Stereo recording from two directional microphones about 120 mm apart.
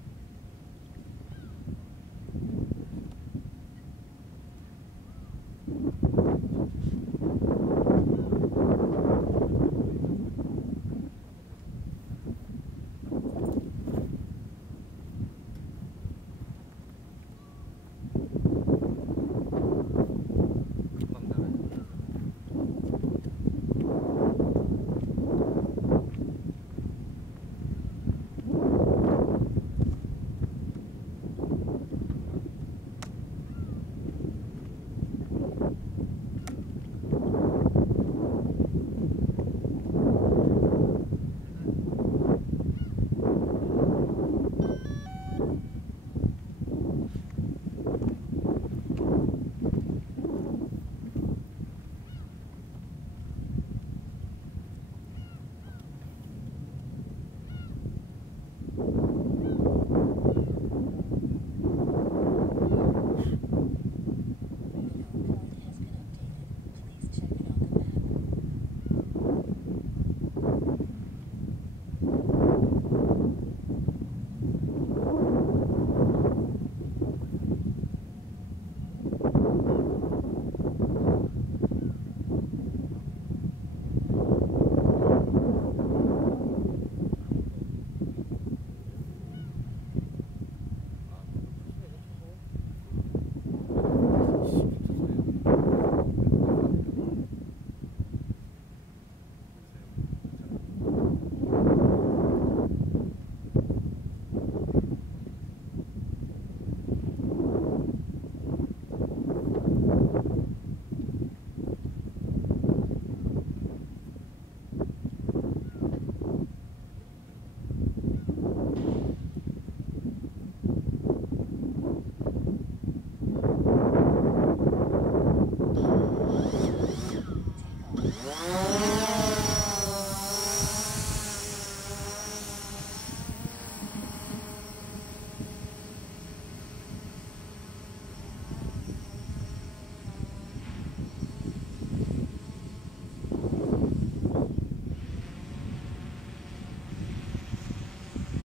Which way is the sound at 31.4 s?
90° left.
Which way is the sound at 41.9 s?
85° left.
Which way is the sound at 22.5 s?
90° left.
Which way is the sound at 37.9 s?
65° left (ahead or behind).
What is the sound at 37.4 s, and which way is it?
Wind noise, 50° left (ahead or behind).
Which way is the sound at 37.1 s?
65° left (ahead or behind).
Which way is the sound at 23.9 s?
50° left (ahead or behind).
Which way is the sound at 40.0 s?
50° left (ahead or behind).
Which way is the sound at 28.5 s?
45° left (ahead or behind).